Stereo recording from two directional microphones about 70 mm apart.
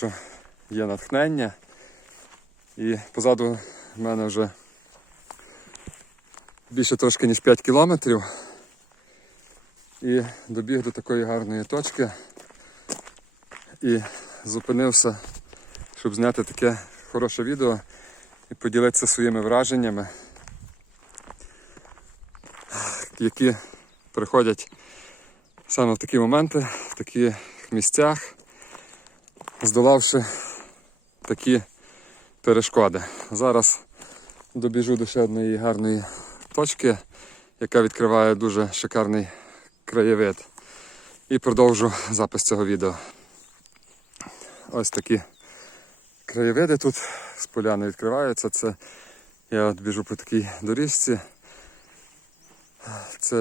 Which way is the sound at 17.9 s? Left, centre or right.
Left.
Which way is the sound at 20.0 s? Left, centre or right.
Left.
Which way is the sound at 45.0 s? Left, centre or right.
Left.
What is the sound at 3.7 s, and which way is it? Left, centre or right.
Speech, left.